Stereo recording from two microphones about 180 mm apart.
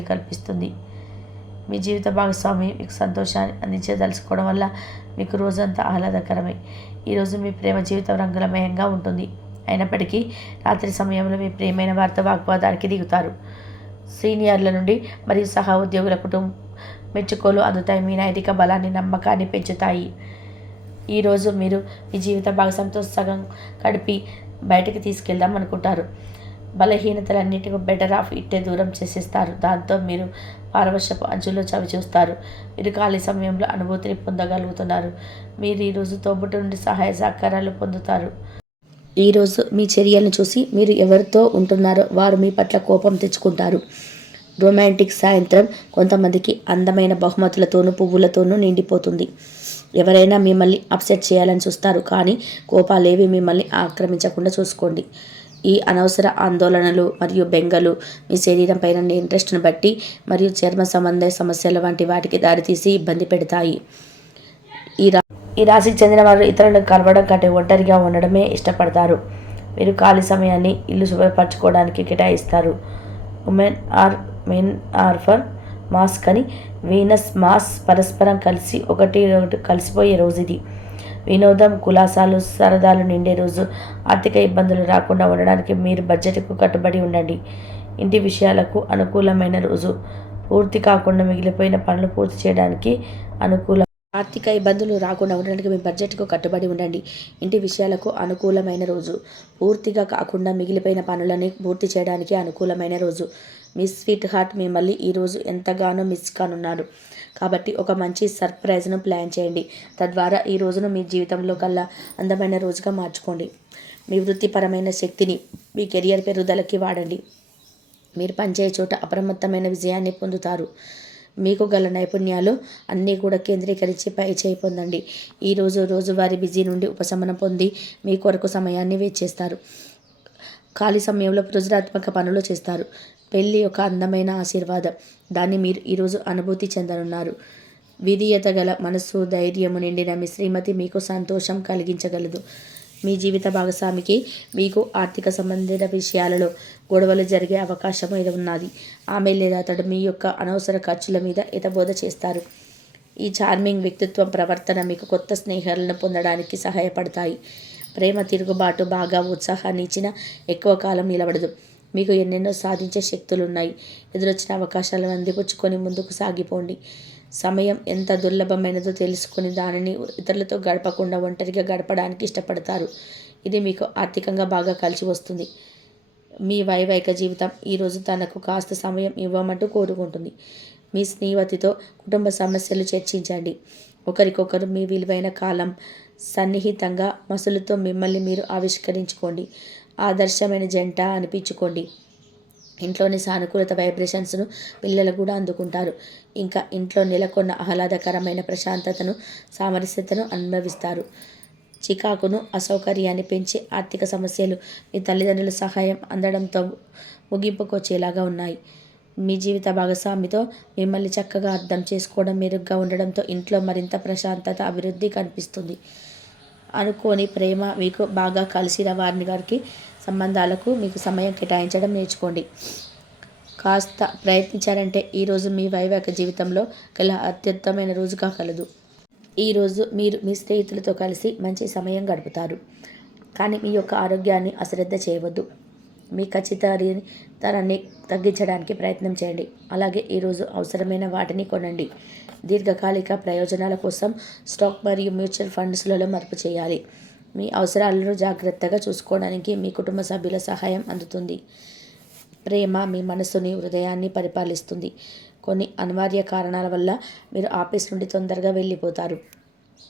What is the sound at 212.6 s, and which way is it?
Speech, 15° right (ahead or behind).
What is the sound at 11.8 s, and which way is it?
Speech, centre (ahead or behind).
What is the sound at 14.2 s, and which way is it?
Speech, 20° right (ahead or behind).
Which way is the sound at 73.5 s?
30° right (ahead or behind).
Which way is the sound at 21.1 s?
25° right (ahead or behind).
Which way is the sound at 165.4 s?
20° right (ahead or behind).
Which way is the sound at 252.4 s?
20° right (ahead or behind).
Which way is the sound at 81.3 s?
35° right (ahead or behind).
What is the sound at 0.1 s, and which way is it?
Speech, 20° right (ahead or behind).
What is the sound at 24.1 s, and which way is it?
Speech, 25° right (ahead or behind).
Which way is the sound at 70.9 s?
30° right (ahead or behind).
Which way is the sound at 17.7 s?
25° right (ahead or behind).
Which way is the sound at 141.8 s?
15° right (ahead or behind).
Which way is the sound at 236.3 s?
15° right (ahead or behind).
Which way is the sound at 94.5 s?
20° right (ahead or behind).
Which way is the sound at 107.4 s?
15° right (ahead or behind).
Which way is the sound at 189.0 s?
20° right (ahead or behind).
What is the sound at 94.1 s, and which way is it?
Speech, 25° right (ahead or behind).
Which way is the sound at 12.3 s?
20° right (ahead or behind).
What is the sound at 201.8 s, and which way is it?
Speech, 20° right (ahead or behind).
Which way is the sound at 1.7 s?
20° right (ahead or behind).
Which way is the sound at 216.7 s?
15° right (ahead or behind).